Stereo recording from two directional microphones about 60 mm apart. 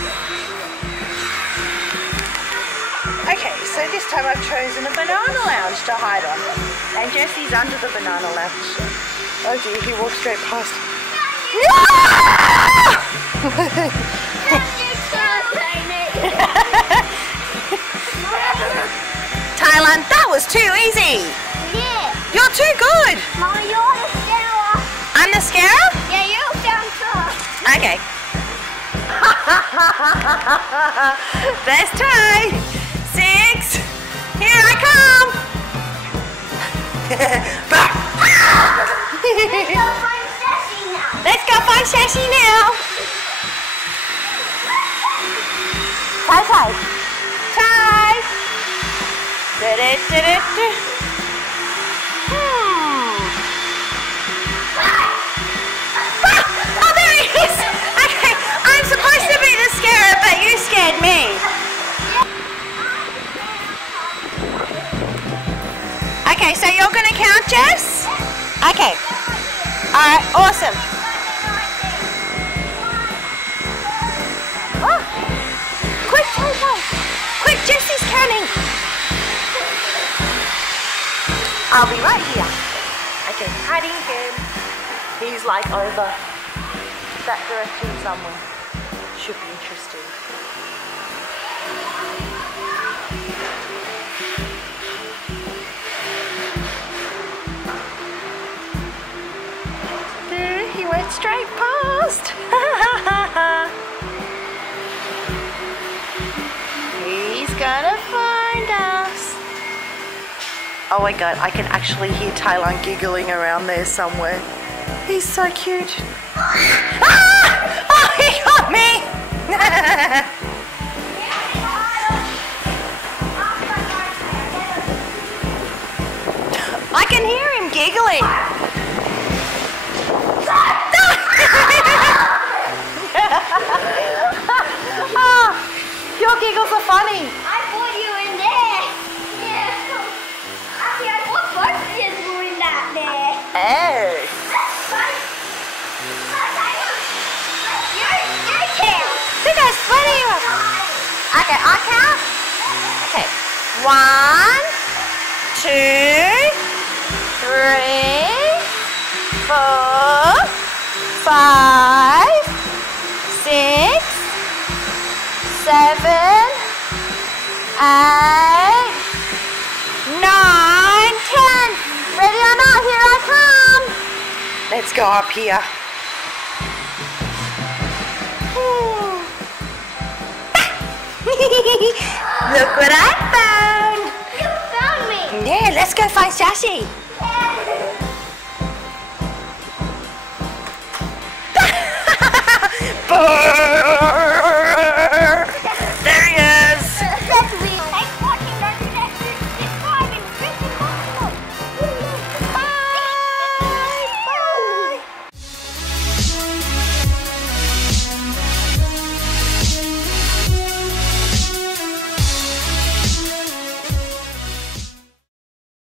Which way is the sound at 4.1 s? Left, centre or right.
Centre.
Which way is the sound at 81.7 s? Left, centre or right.
Left.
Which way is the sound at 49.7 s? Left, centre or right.
Left.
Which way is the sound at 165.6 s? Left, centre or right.
Centre.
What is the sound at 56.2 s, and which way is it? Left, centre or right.
Snicker, centre.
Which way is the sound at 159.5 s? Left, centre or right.
Centre.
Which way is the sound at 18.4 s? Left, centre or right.
Right.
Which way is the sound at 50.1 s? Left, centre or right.
Centre.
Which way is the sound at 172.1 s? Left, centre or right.
Centre.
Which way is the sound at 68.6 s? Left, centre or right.
Centre.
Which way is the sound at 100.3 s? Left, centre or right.
Centre.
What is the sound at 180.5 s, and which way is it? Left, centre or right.
Music, centre.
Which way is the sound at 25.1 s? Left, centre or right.
Centre.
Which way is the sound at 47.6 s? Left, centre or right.
Centre.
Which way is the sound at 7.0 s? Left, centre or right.
Left.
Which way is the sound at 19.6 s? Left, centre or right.
Centre.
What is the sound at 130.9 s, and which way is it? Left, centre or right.
Snicker, centre.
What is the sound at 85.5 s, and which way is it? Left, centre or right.
Speech, centre.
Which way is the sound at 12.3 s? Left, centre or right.
Centre.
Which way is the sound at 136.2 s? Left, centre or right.
Centre.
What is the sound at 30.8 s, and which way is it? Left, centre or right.
Speech, centre.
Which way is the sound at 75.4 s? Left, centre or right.
Left.